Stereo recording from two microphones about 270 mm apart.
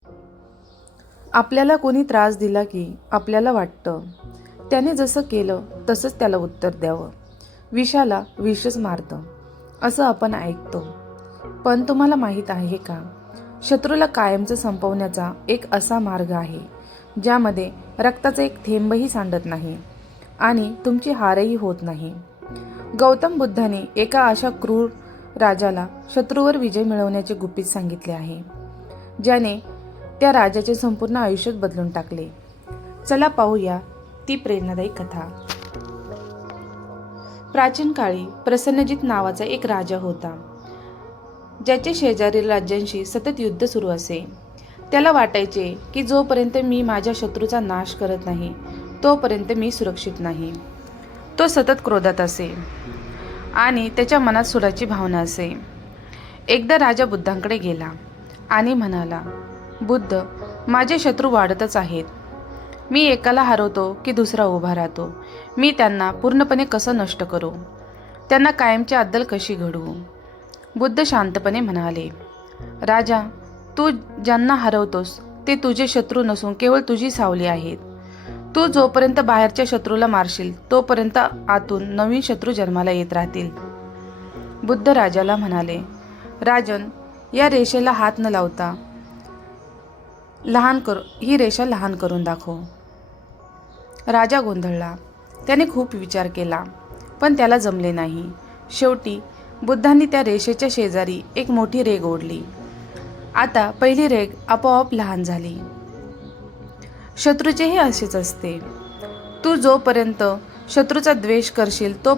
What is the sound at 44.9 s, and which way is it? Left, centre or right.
A woman's voice, centre.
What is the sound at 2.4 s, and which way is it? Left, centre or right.
Speech, centre.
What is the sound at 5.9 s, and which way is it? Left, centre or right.
A woman's voice, centre.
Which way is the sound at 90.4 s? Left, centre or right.
Centre.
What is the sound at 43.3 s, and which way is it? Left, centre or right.
A woman's voice, left.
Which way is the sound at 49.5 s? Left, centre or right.
Centre.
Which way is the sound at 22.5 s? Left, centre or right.
Centre.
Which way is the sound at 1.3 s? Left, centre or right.
Centre.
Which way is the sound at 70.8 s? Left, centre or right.
Centre.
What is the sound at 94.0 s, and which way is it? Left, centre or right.
A woman's voice, centre.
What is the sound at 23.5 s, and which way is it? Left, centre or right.
A woman's voice, centre.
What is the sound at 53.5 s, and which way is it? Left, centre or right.
A woman's voice, centre.